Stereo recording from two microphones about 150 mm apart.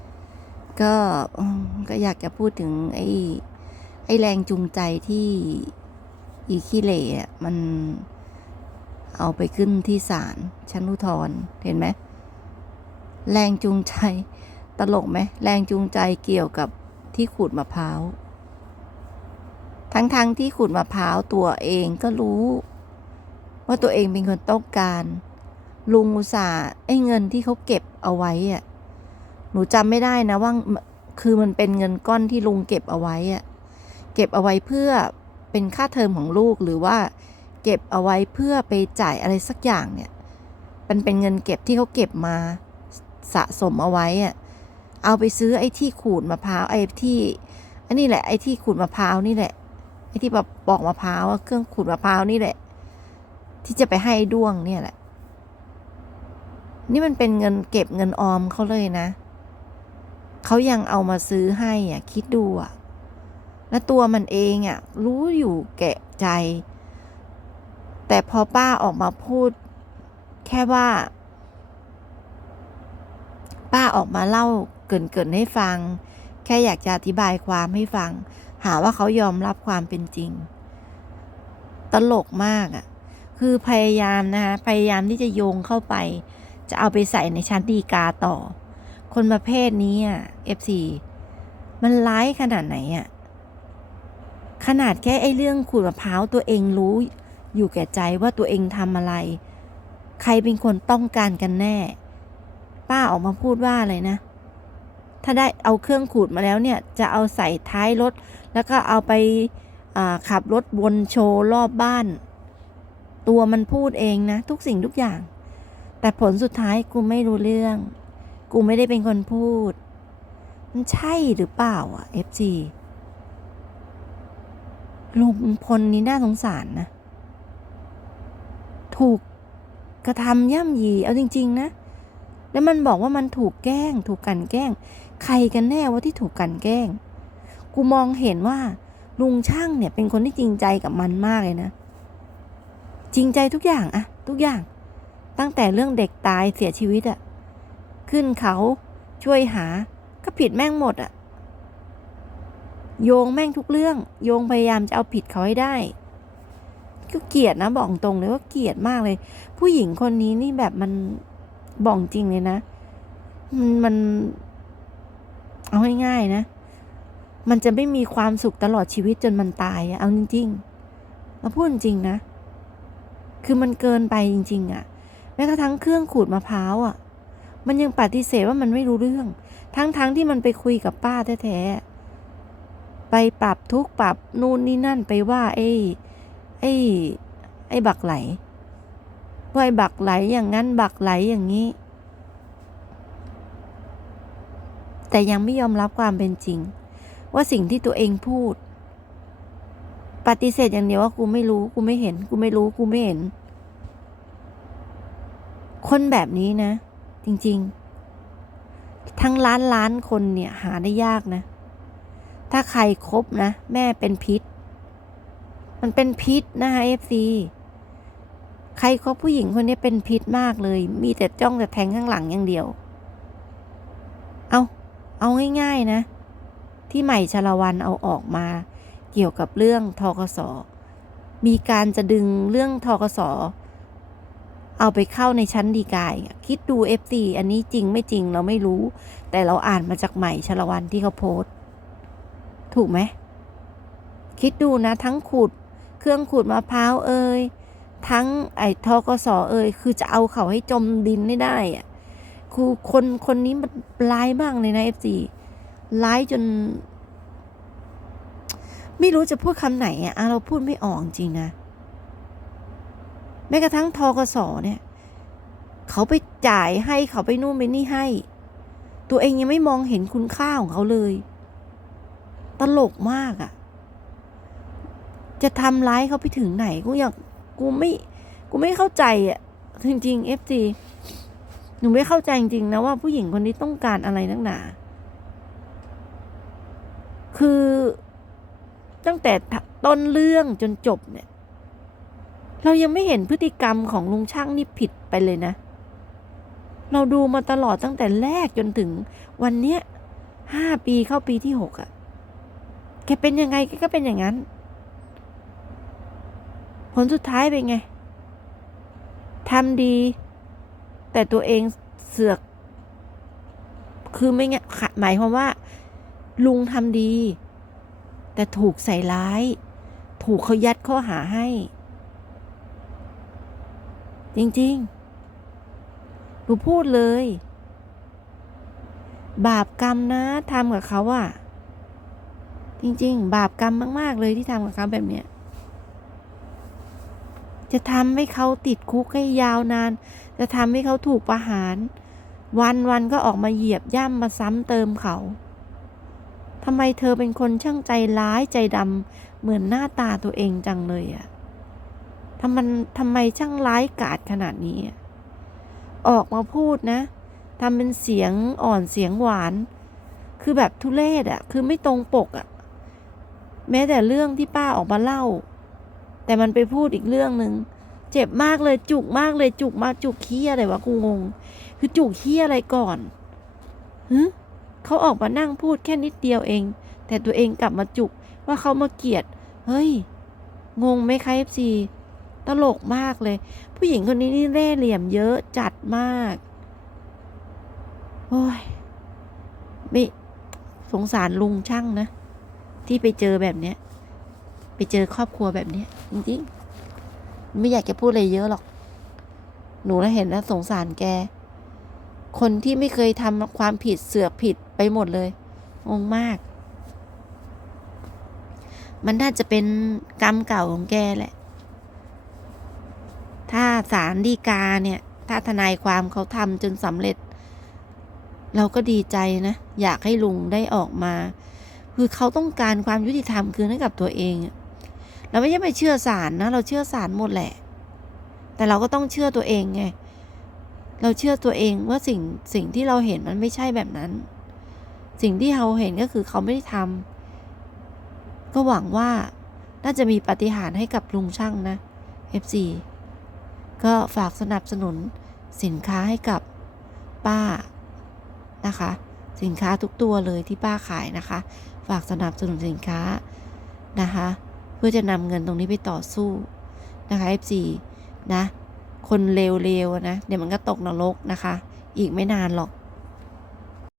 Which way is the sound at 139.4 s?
20° left (ahead or behind).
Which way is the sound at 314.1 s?
10° left (ahead or behind).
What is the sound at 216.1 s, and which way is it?
Speech, 15° left (ahead or behind).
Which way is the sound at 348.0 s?
15° left (ahead or behind).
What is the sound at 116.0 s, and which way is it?
A woman's voice, 15° left (ahead or behind).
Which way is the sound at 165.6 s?
15° left (ahead or behind).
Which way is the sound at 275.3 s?
15° left (ahead or behind).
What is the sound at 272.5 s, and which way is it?
Speech, 15° left (ahead or behind).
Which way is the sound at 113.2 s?
15° left (ahead or behind).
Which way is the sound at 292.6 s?
10° left (ahead or behind).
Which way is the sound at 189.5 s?
15° left (ahead or behind).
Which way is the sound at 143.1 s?
15° left (ahead or behind).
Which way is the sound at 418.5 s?
Centre (ahead or behind).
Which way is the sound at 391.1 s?
10° left (ahead or behind).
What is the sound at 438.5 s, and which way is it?
A woman's voice, centre (ahead or behind).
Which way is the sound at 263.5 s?
15° left (ahead or behind).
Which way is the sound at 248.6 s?
15° left (ahead or behind).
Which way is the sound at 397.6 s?
Centre (ahead or behind).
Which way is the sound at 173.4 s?
15° left (ahead or behind).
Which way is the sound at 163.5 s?
Centre (ahead or behind).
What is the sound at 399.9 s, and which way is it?
Speech, 5° left (ahead or behind).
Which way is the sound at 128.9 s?
15° left (ahead or behind).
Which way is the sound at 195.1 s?
15° left (ahead or behind).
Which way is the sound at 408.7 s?
5° left (ahead or behind).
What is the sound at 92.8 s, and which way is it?
Speech, 10° left (ahead or behind).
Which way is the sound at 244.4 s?
15° left (ahead or behind).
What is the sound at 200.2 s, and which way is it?
Speech, 15° left (ahead or behind).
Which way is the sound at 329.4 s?
15° left (ahead or behind).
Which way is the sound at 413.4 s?
5° left (ahead or behind).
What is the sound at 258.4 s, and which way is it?
Speech, 20° left (ahead or behind).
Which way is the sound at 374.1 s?
10° left (ahead or behind).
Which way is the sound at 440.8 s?
Centre (ahead or behind).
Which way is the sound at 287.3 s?
10° left (ahead or behind).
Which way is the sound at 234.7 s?
15° left (ahead or behind).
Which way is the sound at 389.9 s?
10° left (ahead or behind).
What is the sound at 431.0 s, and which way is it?
A woman's voice, centre (ahead or behind).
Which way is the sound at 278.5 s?
15° left (ahead or behind).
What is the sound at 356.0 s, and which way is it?
Speech, 10° left (ahead or behind).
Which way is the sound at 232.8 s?
15° left (ahead or behind).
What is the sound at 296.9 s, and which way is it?
Speech, 10° left (ahead or behind).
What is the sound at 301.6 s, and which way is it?
A woman's voice, 10° left (ahead or behind).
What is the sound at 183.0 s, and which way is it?
Speech, 15° left (ahead or behind).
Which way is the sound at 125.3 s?
Centre (ahead or behind).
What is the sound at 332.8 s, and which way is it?
A woman's voice, 10° left (ahead or behind).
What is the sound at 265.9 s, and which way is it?
Speech, 15° left (ahead or behind).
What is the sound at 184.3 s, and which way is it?
Speech, centre (ahead or behind).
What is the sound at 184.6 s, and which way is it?
Speech, 15° left (ahead or behind).